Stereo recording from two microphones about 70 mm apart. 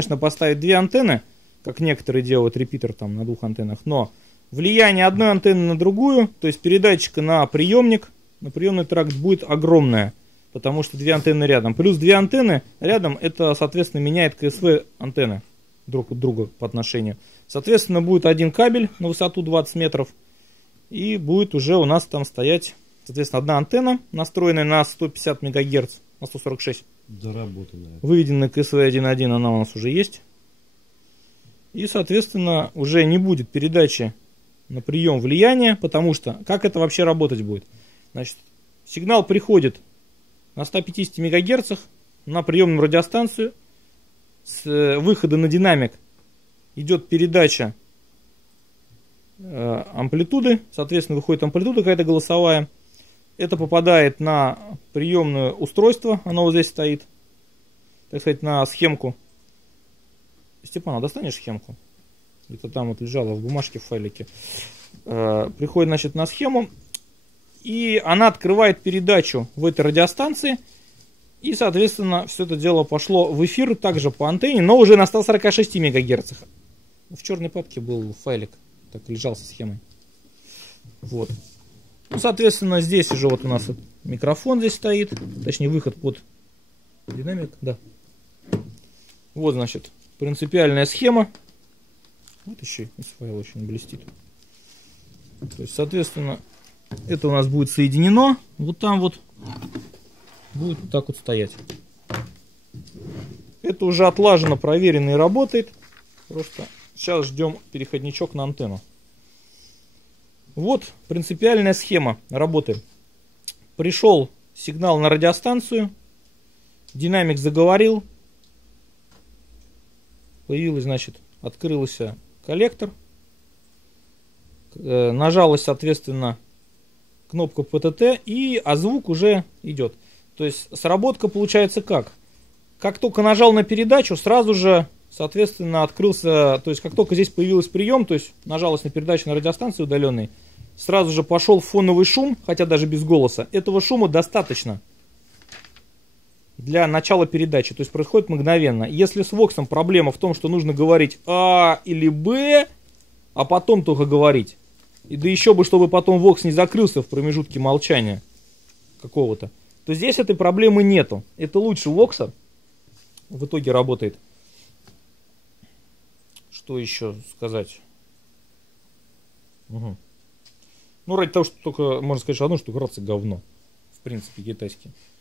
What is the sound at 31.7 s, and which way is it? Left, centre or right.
Speech, right.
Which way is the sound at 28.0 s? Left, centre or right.
Right.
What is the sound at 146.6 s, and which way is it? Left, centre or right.
Speech, right.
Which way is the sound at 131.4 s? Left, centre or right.
Right.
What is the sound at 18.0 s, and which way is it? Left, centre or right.
Speech, right.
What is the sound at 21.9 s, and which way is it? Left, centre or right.
Speech, right.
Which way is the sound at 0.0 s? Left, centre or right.
Right.